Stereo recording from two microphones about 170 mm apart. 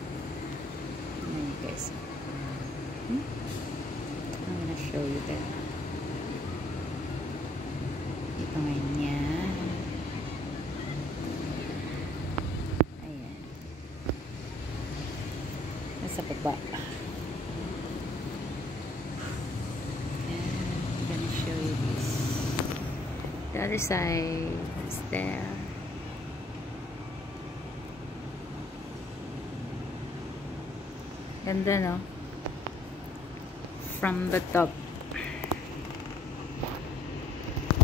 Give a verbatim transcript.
Ayan guys. Hmm? I'm gonna show you that. Ito ngayon niya. Ayan. Nasa baba. Show you this. The other side is there. Ganda, no? From the top.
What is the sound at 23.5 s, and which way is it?
A woman's voice, 15° left (ahead or behind).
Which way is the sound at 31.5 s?
15° left (ahead or behind).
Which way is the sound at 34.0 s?
10° left (ahead or behind).